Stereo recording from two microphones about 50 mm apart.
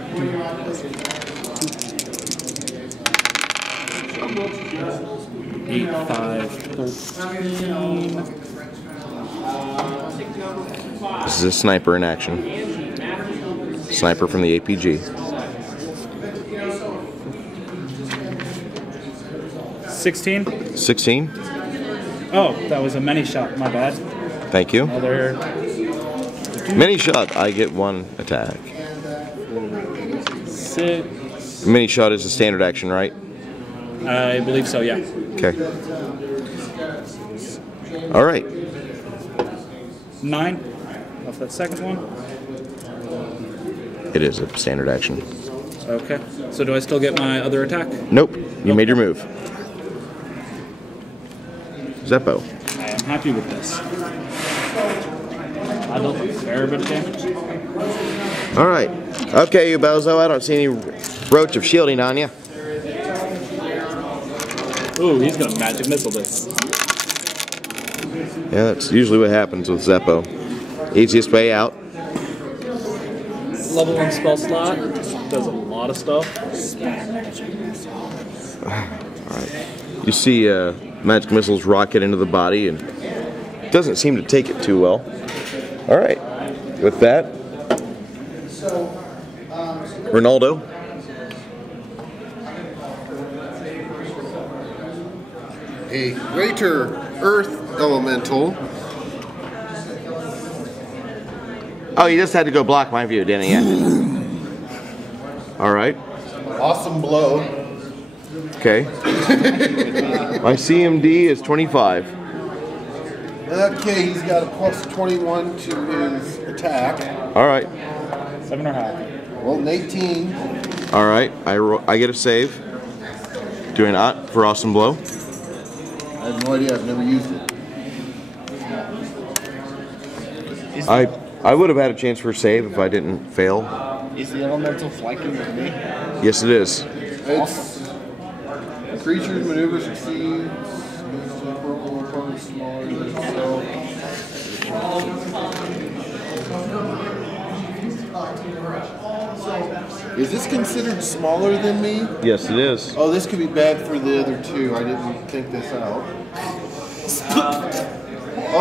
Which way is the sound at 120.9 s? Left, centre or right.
Left.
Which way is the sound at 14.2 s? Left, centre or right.
Left.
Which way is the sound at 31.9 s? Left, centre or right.
Left.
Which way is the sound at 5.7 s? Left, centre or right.
Centre.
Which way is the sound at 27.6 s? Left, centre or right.
Left.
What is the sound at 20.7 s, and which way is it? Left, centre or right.
Speech, left.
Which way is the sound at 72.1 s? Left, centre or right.
Centre.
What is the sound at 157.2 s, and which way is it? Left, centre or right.
Speech, centre.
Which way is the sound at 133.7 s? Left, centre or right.
Centre.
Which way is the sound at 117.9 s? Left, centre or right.
Centre.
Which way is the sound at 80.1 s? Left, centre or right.
Left.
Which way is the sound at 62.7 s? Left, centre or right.
Centre.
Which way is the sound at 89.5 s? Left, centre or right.
Centre.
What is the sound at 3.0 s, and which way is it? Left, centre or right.
Coin, centre.